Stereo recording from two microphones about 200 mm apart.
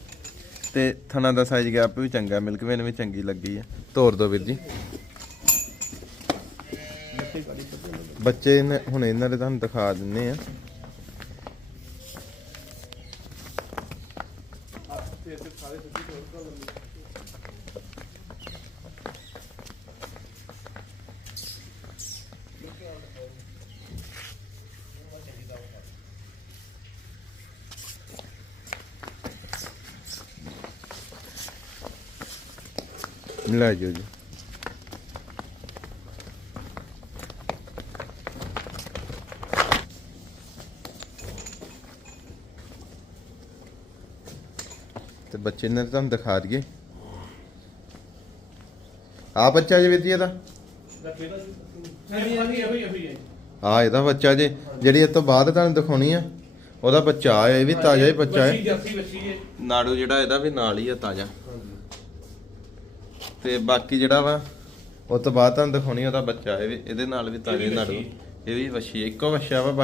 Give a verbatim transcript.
ਤੇ ਥਣਾ ਦਾ size gap ਵੀ ਚੰਗਾ, milk vein ਵੀ ਚੰਗੀ ਲੱਗੀ ਆ। ਤੋਰ ਦੋ ਵੀਰ ਜੀ। ਬੱਚੇ ਹੁਣ ਇਹਨਾਂ ਦੇ ਤੁਹਾਨੂੰ ਦਿਖਾ ਦਿੰਨੇ ਆ। ਲੈ ਜਾਓ ਜੀ। ਤੇ ਬੱਚੇ ਨੇ ਤੁਹਾਨੂੰ ਦਿਖਾ ਦਈਏ ਆ ਬੱਚਾ ਜੀ ਵੀਰ ਜੀ ਇਹਦਾ ਆ ਇਹਦਾ ਬੱਚਾ ਜੇ ਜਿਹੜੀ ਇਸ ਤੋਂ ਬਾਅਦ ਤੁਹਾਨੂੰ ਦਿਖਾਉਣੀ ਆ ਉਹਦਾ ਬੱਚਾ ਆ। ਇਹ ਵੀ ਤਾਜ਼ਾ ਹੀ ਬੱਚਾ ਹੈ, ਨਾੜੂ ਜਿਹੜਾ ਇਹਦਾ ਵੀ ਨਾਲ ਹੀ ਆ ਤਾਜ਼ਾ। ਤੇ ਬਾਕੀ ਜਿਹੜਾ ਵਾ ਉਸ ਤੋਂ ਬਾਅਦ ਤੁਹਾਨੂੰ ਦਿਖਾਉਣੀ ਉਹਦਾ ਬੱਚਾ ਇਹ ਵੀ ਇਹਦੇ ਨਾਲ ਵੀ ਤਾਜ਼ੇ ਨਾੜੂ। ਇਹ ਵੀ ਵੱਛੀ ਇੱਕੋ ਵੱਛਾ ਵਾ।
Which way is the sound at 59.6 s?
Centre (ahead or behind).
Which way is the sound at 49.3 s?
20° left (ahead or behind).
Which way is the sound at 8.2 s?
15° left (ahead or behind).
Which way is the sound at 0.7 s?
10° left (ahead or behind).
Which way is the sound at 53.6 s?
5° left (ahead or behind).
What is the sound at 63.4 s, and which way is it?
A man's voice, 5° left (ahead or behind).